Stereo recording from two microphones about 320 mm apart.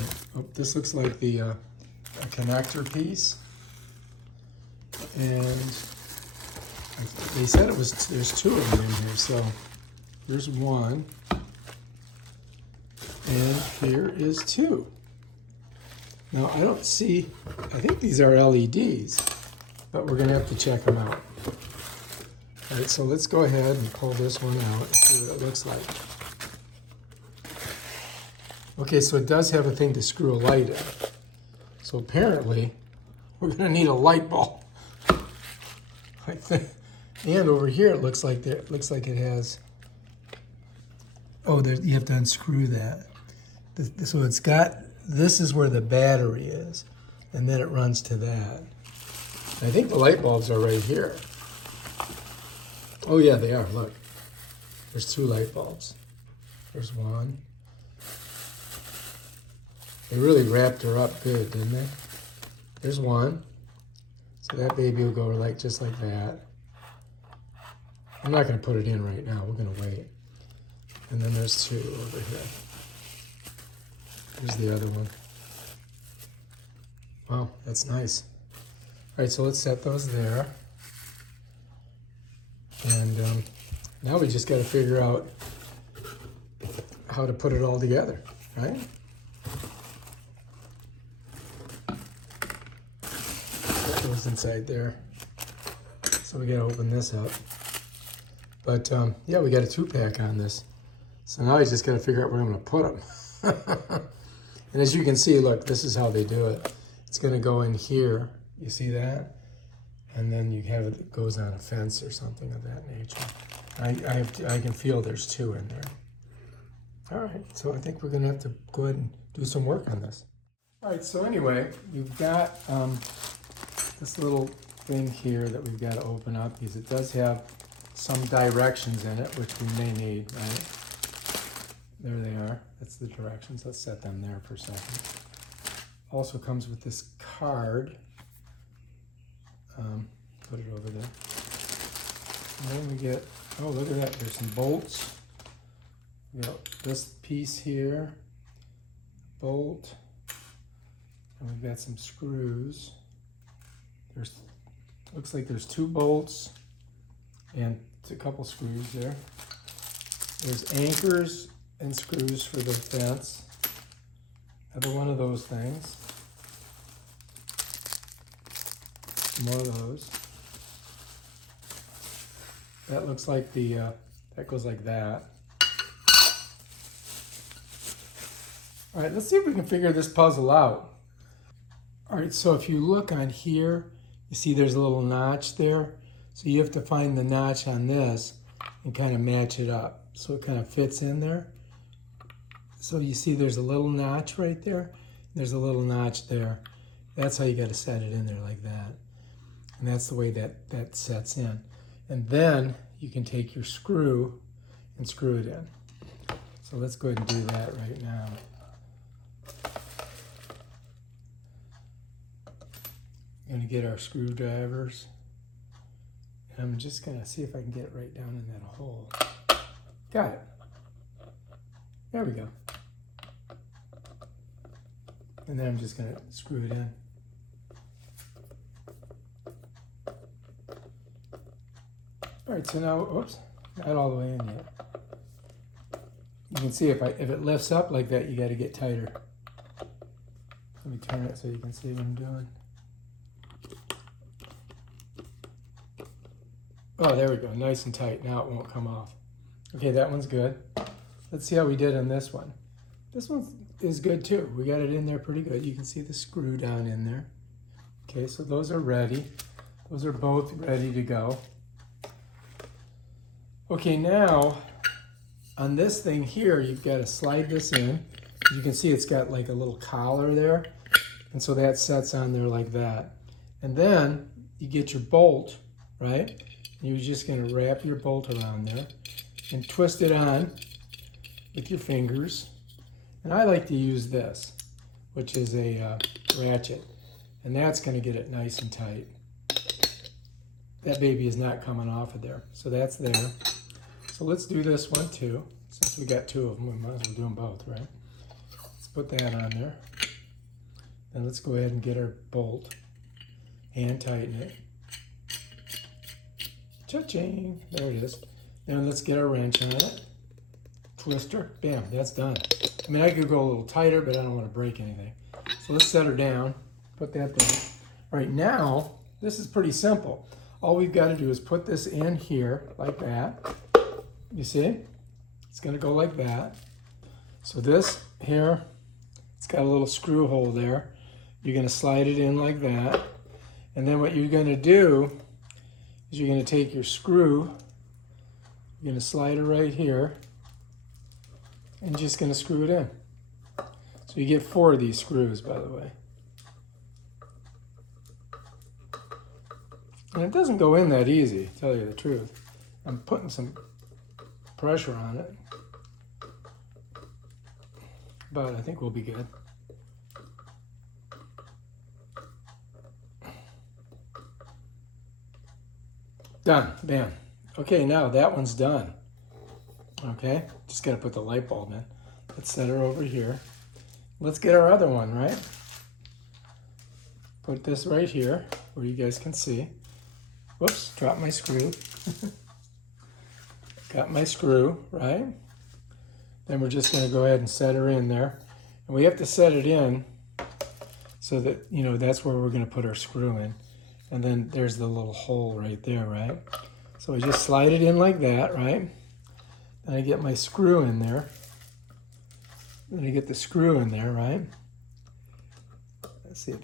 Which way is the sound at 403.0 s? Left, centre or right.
Centre.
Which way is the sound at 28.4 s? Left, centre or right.
Centre.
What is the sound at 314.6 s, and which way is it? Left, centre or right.
Speech, left.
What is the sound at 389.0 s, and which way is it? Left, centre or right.
Cutlery, left.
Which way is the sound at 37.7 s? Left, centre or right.
Centre.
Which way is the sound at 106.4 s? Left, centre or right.
Centre.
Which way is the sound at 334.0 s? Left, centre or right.
Left.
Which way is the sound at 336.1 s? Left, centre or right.
Centre.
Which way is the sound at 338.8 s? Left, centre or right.
Centre.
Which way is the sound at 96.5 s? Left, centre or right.
Centre.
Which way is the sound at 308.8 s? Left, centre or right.
Centre.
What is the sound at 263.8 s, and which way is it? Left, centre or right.
Speech, left.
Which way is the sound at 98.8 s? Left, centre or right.
Centre.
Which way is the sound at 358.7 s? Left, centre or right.
Centre.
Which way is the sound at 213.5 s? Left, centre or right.
Left.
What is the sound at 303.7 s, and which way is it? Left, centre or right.
Speech, centre.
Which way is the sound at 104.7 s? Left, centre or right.
Centre.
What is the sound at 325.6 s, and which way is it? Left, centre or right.
Speech, centre.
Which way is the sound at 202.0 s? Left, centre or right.
Left.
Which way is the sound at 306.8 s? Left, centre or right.
Centre.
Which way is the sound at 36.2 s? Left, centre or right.
Centre.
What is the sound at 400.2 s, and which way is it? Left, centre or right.
Speech, centre.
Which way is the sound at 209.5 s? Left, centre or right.
Centre.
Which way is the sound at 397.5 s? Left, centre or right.
Centre.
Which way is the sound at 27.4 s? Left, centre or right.
Centre.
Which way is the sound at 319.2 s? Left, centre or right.
Centre.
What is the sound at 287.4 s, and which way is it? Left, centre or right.
Speech, left.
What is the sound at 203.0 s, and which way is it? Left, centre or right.
Speech, centre.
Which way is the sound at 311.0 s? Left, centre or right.
Centre.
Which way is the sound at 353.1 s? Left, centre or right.
Centre.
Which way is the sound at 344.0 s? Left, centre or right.
Centre.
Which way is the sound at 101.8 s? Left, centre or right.
Centre.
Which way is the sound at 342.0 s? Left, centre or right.
Centre.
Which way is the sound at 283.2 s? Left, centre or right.
Centre.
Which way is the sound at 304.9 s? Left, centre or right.
Centre.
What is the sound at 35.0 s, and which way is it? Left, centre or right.
Chopping, centre.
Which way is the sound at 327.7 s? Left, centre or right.
Centre.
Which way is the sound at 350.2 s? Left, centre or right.
Centre.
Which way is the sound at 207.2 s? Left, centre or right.
Centre.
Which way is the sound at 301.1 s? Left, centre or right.
Centre.